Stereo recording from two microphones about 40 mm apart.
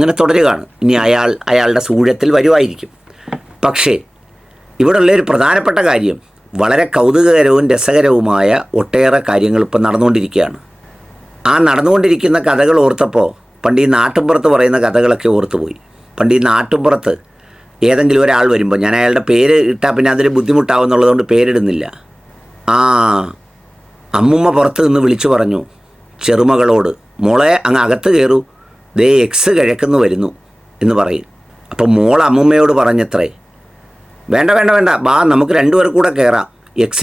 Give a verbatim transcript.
അങ്ങനെ തുടരുകയാണ്. ഇനി അയാൾ അയാളുടെ സൂഴത്തിൽ വരുമായിരിക്കും. പക്ഷേ ഇവിടെയുള്ളൊരു പ്രധാനപ്പെട്ട കാര്യം, വളരെ കൗതുകകരവും രസകരവുമായ ഒട്ടേറെ കാര്യങ്ങൾ ഇപ്പം നടന്നുകൊണ്ടിരിക്കുകയാണ്. ആ നടന്നുകൊണ്ടിരിക്കുന്ന കഥകൾ ഓർത്തപ്പോൾ പണ്ട് ഈ നാട്ടുമ്പുറത്ത് പറയുന്ന കഥകളൊക്കെ ഓർത്തുപോയി. പണ്ട് ഈ നാട്ടുമ്പുറത്ത് ഏതെങ്കിലും ഒരാൾ വരുമ്പോൾ, ഞാൻ അയാളുടെ പേര് ഇട്ടാൽ പിന്നെ അതിൽ ബുദ്ധിമുട്ടാവുന്നുള്ളതുകൊണ്ട് പേരിടുന്നില്ല. ആ അമ്മുമ്മ പുറത്ത് നിന്ന് വിളിച്ചു പറഞ്ഞു ചെറുമകളോട്, മോളെ അങ്ങ് അകത്ത് കയറൂ, ദേ എക്സ് കിഴക്കുന്ന് വരുന്നു എന്ന് പറയും. അപ്പം മോൾ അമ്മുമ്മയോട് പറഞ്ഞത്രേ, വേണ്ട വേണ്ട വേണ്ട ബാ, നമുക്ക് രണ്ടുപേർ കൂടെ കയറാം, എക്സ്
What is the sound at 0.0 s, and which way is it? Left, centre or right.
Speech, centre.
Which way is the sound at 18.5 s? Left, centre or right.
Centre.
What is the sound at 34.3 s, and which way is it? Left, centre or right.
Speech, centre.